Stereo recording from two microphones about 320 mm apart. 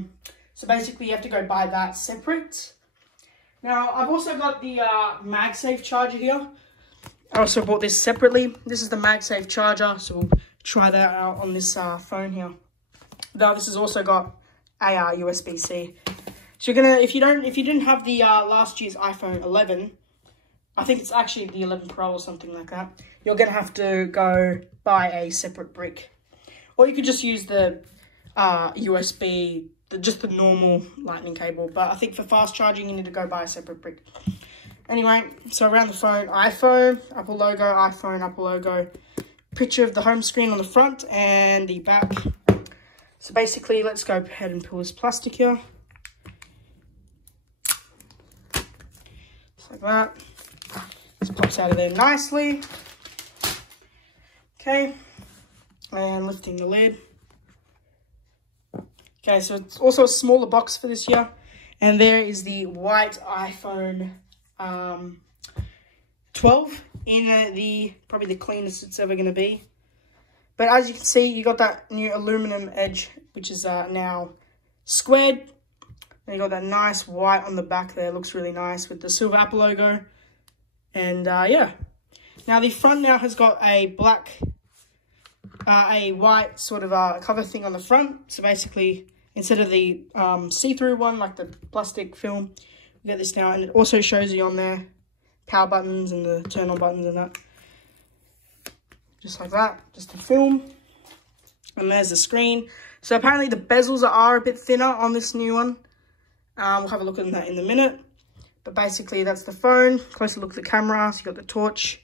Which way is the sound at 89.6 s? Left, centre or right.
Centre.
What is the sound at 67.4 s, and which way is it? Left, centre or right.
Speech, left.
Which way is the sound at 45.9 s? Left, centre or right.
Centre.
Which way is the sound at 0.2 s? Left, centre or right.
Centre.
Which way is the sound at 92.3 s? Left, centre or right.
Centre.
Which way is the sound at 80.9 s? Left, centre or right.
Centre.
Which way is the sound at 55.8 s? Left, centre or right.
Centre.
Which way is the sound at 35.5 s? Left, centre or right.
Centre.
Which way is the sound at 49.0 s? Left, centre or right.
Left.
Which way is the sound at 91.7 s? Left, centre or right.
Centre.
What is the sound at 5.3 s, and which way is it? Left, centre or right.
Speech, left.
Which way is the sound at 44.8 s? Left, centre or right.
Centre.